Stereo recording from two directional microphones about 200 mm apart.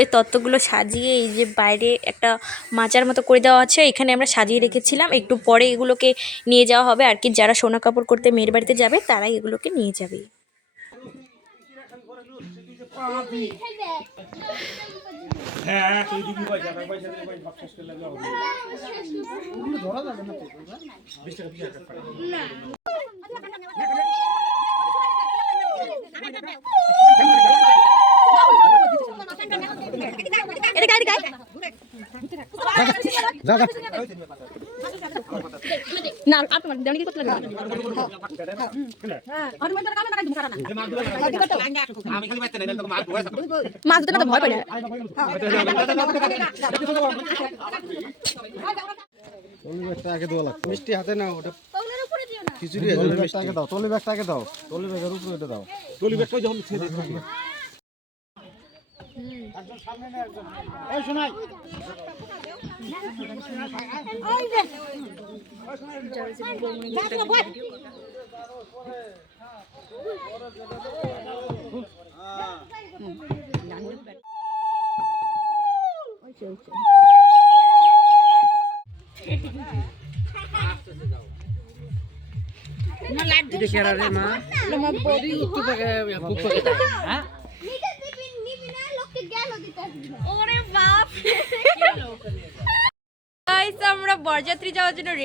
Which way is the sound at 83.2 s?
50° left (ahead or behind).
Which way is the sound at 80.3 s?
50° left (ahead or behind).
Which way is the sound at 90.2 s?
60° left (ahead or behind).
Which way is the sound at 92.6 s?
45° right (ahead or behind).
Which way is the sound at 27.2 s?
35° right (ahead or behind).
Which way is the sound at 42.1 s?
10° left (ahead or behind).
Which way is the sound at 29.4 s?
45° left (ahead or behind).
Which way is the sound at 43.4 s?
40° left (ahead or behind).